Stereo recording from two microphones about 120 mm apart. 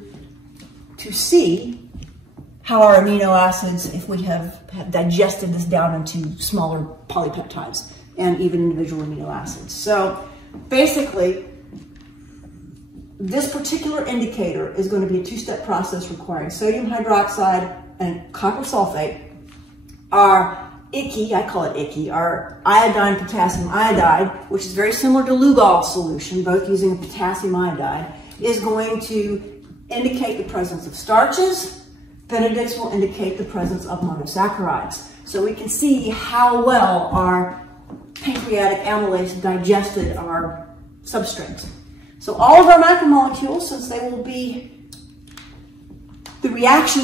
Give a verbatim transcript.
to see how our amino acids, if we have, have digested this down into smaller polypeptides and even individual amino acids. So basically, this particular indicator is going to be a two-step process requiring sodium hydroxide and copper sulfate. Our I C I, I call it I C I, our iodine potassium iodide, which is very similar to Lugol solution, both using potassium iodide, is going to indicate the presence of starches. Benedict's will indicate the presence of monosaccharides. So we can see how well our pancreatic amylase digested our substrate. So all of our macromolecules, since they will be the reaction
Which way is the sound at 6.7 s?
60° right (ahead or behind).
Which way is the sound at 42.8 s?
40° left (ahead or behind).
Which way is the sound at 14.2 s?
30° left (ahead or behind).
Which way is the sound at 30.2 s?
25° left (ahead or behind).